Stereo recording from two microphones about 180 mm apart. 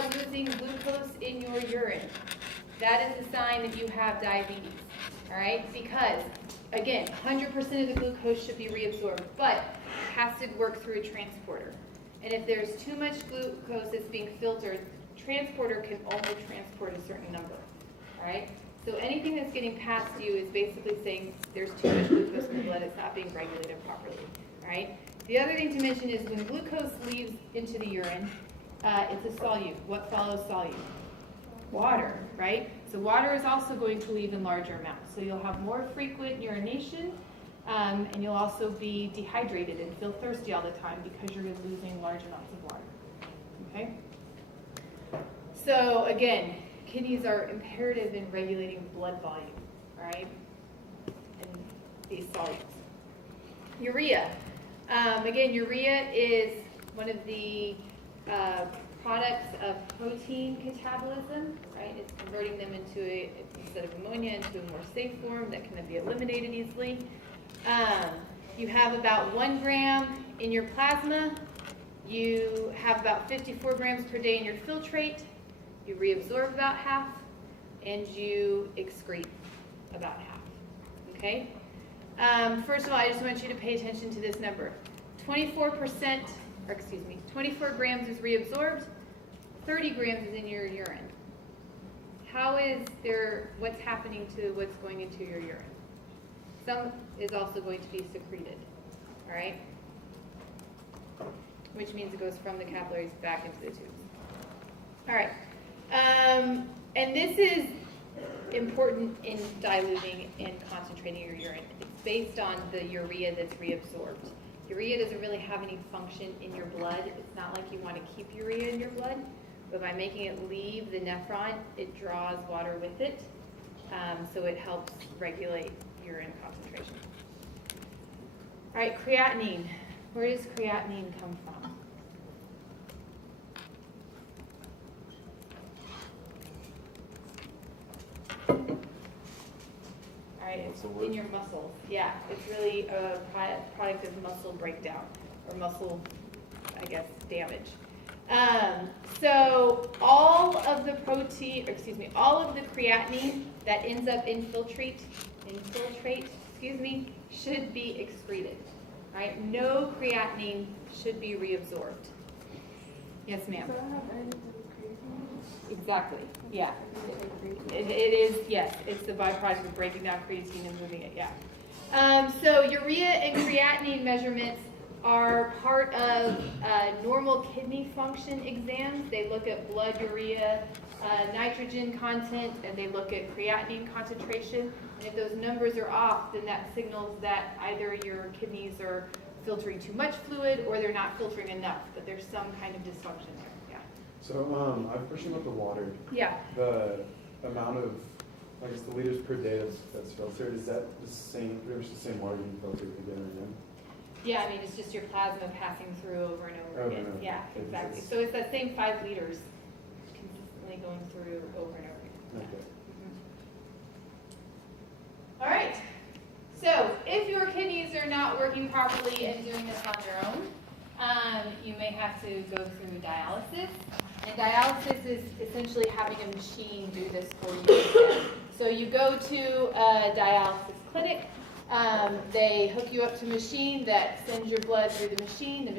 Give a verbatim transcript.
losing glucose in your urine, that is a sign that you have diabetes, all right? Because, again, one hundred percent of the glucose should be reabsorbed, but it has to work through a transporter. And if there's too much glucose that's being filtered, transporter can only transport a certain number, all right? So anything that's getting passed to you is basically saying there's too much glucose in the blood, it's not being regulated properly, all right? The other thing to mention is when glucose leaves into the urine, uh, it's a solute. What follows solute? Water, right? So water is also going to leave in larger amounts. So you'll have more frequent urination, um, and you'll also be dehydrated and feel thirsty all the time because you're losing large amounts of water, okay? So again, kidneys are imperative in regulating blood volume, all right, and these solutes. Urea. Um, again, urea is one of the uh, products of protein catabolism, right? It's converting them into, a, instead of ammonia, into a more safe form that can be eliminated easily. Um, you have about one gram in your plasma. You have about fifty-four grams per day in your filtrate. You reabsorb about half, and you excrete about half, okay? Um, first of all, I just want you to pay attention to this number. twenty-four percent, or excuse me, twenty-four grams is reabsorbed, thirty grams is in your urine. How is there, what's happening to what's going into your urine? Some is also going to be secreted, all right? Which means it goes from the capillaries back into the tubes. All right. Um, and this is important in diluting and concentrating your urine. It's based on the urea that's reabsorbed. Urea doesn't really have any function in your blood. It's not like you want to keep urea in your blood, but by making it leave the nephron, it draws water with it, um, so it helps regulate urine concentration. All right, creatinine. Where does creatinine come from? It's in your muscles. Yeah, it's really a product of muscle breakdown or muscle, I guess, damage. Um, so all of the protein, excuse me, all of the creatinine that ends up infiltrate, infiltrate, excuse me, should be excreted. Right? No creatinine should be reabsorbed. Yes, ma'am. Exactly. Yeah. It, it is, yes, it's the byproduct of breaking down creatine and moving it, yeah. Um, so urea and creatinine measurements are part of uh, normal kidney function exams. They look at blood urea, uh, nitrogen content, and they look at creatinine concentration. And if those numbers are off, then that signals that either your kidneys are filtering too much fluid or they're not filtering enough, but there's some kind of dysfunction there. Yeah. So um, I have a question about the water. Yeah. The amount of, I guess, the liters per day that's, that's filtered, is that the same, pretty much the same water you filter again and again? Yeah, I mean, it's just your plasma passing through over and over oh, again. No, no. Yeah, okay, exactly. So it's that same five liters consistently going through over and over again. Okay. Mm-hmm. All right. So if your kidneys are not working properly and doing this on their own, um, you may have to go through dialysis. And dialysis is essentially having a machine do this for you. So you go to a dialysis clinic. Um, they hook you up to a machine that sends your blood through the machine. The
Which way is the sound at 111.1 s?
45° right (ahead or behind).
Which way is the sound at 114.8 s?
45° right (ahead or behind).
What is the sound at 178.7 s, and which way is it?
A woman's voice, 40° right (ahead or behind).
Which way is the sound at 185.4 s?
40° right (ahead or behind).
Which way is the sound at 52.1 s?
45° right (ahead or behind).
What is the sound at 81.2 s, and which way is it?
A woman's voice, 45° right (ahead or behind).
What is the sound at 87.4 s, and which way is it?
A woman's voice, 45° right (ahead or behind).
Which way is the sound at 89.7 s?
45° right (ahead or behind).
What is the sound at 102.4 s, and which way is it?
A woman's voice, 50° right (ahead or behind).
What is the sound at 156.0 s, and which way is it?
A woman's voice, 45° right (ahead or behind).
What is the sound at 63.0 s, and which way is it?
A woman's voice, 45° right (ahead or behind).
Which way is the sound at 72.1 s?
45° right (ahead or behind).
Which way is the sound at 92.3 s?
45° right (ahead or behind).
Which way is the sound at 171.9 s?
40° right (ahead or behind).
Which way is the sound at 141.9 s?
40° right (ahead or behind).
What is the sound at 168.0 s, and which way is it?
A woman's voice, 35° right (ahead or behind).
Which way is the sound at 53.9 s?
50° right (ahead or behind).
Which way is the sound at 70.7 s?
45° right (ahead or behind).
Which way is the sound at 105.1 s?
45° right (ahead or behind).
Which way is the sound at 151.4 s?
45° right (ahead or behind).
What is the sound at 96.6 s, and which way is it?
A woman's voice, 50° right (ahead or behind).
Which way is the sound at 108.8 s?
45° right (ahead or behind).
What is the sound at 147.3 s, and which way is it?
A woman's voice, 45° right (ahead or behind).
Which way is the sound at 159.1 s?
45° right (ahead or behind).